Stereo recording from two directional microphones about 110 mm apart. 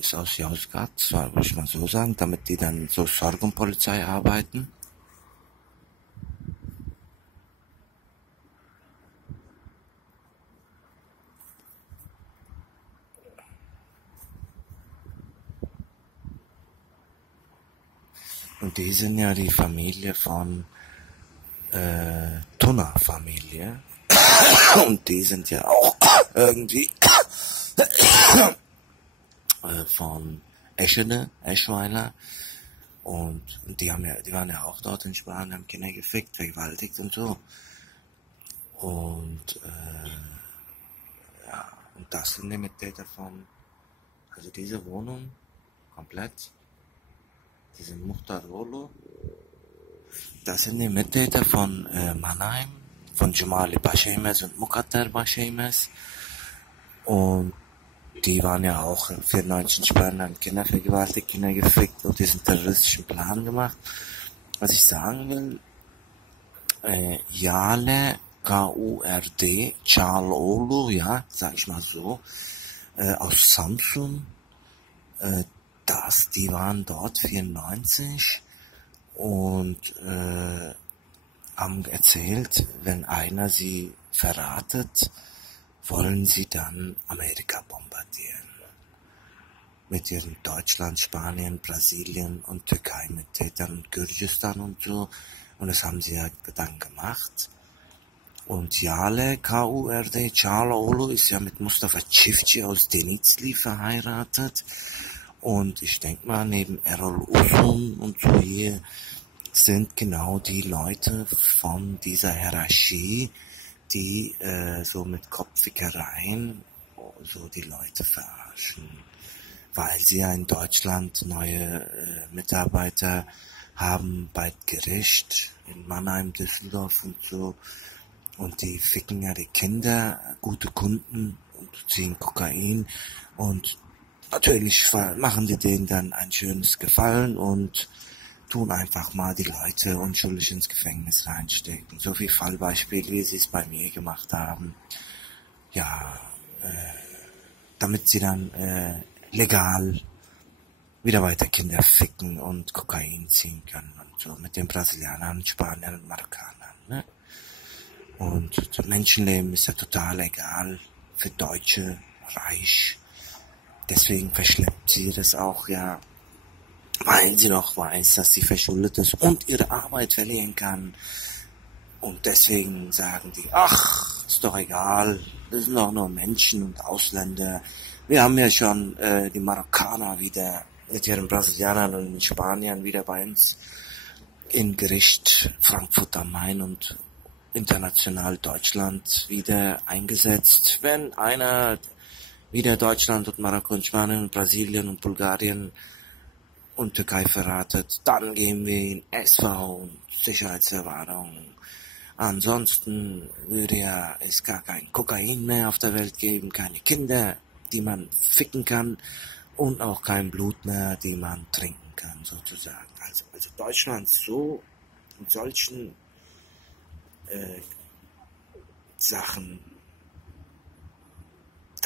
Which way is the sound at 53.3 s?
50° right (ahead or behind).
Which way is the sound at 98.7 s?
30° right (ahead or behind).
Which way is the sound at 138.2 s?
35° right (ahead or behind).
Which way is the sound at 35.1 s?
25° right (ahead or behind).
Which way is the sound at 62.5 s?
45° right (ahead or behind).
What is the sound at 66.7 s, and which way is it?
Speech, 40° right (ahead or behind).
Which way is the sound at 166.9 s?
25° right (ahead or behind).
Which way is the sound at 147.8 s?
35° right (ahead or behind).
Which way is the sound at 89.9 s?
35° right (ahead or behind).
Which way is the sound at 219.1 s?
25° right (ahead or behind).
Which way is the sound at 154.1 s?
45° right (ahead or behind).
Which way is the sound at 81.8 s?
45° right (ahead or behind).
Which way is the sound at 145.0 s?
45° right (ahead or behind).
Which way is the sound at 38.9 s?
45° right (ahead or behind).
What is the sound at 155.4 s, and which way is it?
Speech, 45° right (ahead or behind).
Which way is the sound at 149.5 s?
40° right (ahead or behind).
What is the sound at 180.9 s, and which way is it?
Speech, 45° right (ahead or behind).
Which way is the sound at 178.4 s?
40° right (ahead or behind).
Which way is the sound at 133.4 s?
45° right (ahead or behind).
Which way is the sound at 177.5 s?
45° right (ahead or behind).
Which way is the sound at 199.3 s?
45° right (ahead or behind).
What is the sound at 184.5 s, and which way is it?
Speech, 45° right (ahead or behind).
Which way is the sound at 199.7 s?
45° right (ahead or behind).